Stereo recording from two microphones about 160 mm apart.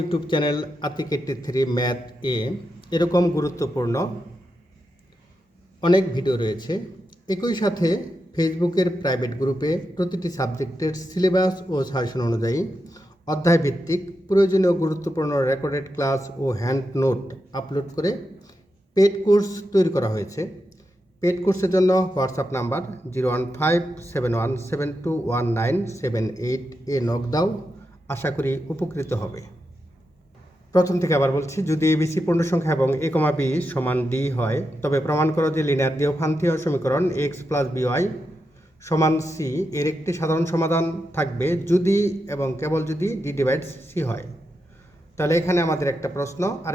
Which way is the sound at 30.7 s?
20° left (ahead or behind).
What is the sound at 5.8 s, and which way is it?
A man's voice, 30° left (ahead or behind).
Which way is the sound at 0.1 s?
30° left (ahead or behind).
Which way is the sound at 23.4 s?
15° left (ahead or behind).